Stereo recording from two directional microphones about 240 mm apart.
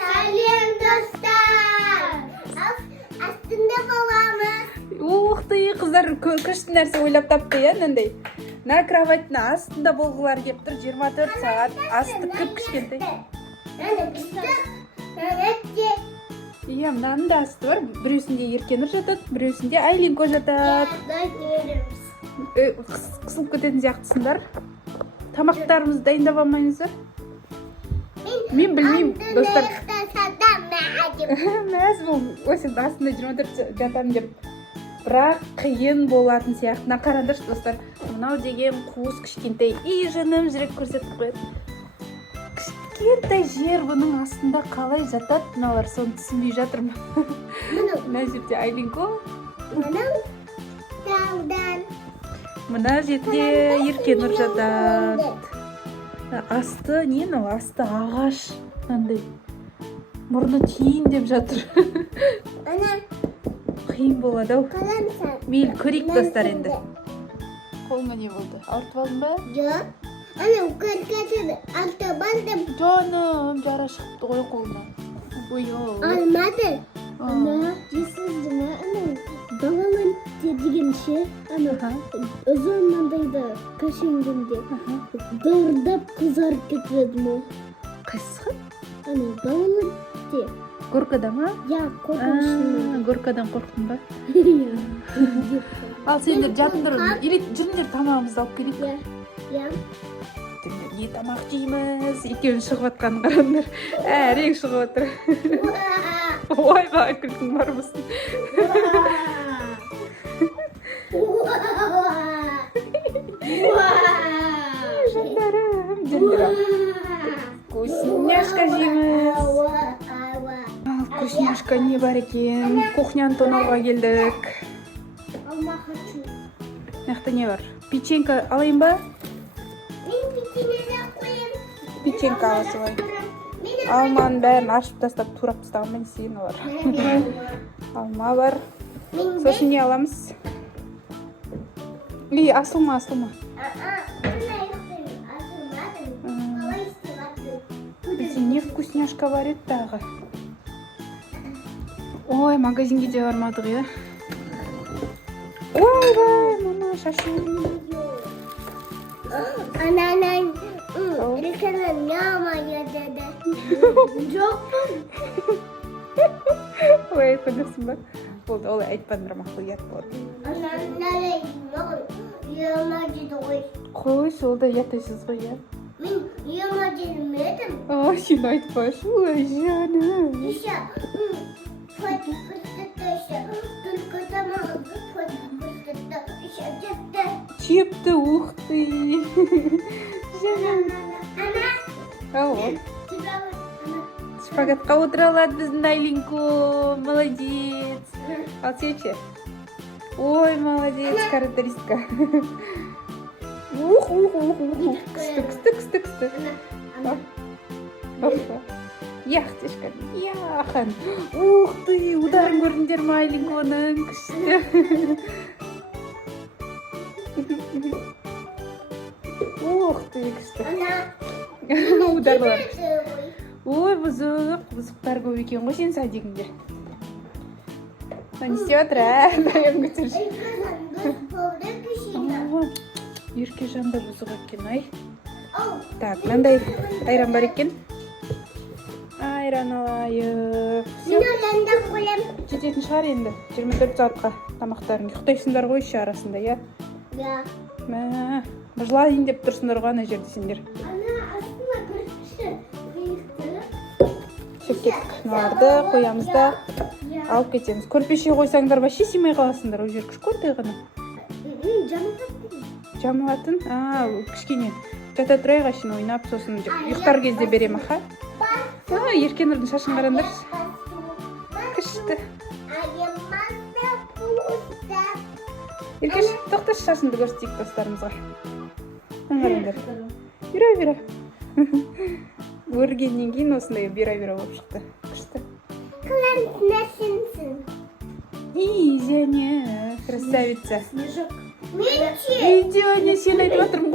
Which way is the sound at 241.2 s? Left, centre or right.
Centre.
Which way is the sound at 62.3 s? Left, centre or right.
Left.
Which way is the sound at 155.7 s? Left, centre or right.
Centre.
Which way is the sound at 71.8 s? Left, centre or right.
Centre.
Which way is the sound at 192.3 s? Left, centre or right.
Centre.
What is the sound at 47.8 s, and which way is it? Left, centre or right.
Speech, centre.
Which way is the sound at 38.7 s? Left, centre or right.
Centre.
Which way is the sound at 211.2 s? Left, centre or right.
Centre.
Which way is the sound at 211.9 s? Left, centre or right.
Centre.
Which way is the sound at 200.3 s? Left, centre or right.
Centre.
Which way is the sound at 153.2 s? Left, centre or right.
Centre.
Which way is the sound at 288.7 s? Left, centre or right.
Centre.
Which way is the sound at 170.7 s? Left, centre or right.
Centre.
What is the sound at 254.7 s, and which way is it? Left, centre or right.
Music, centre.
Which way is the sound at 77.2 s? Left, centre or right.
Centre.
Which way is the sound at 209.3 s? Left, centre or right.
Centre.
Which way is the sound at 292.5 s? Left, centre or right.
Centre.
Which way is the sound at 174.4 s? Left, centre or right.
Centre.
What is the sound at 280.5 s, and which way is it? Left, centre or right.
Speech, centre.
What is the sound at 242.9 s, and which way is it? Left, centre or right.
A woman's voice, centre.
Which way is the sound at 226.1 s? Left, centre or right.
Centre.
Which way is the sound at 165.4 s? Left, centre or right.
Centre.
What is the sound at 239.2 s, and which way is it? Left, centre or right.
Speech, centre.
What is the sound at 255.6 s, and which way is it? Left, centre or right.
A woman's voice, centre.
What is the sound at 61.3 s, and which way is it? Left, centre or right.
Speech, centre.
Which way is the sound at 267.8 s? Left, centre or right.
Centre.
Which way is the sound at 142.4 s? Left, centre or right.
Centre.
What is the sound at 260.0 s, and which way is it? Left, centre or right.
Speech, centre.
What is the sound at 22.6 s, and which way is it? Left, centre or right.
A woman's voice, centre.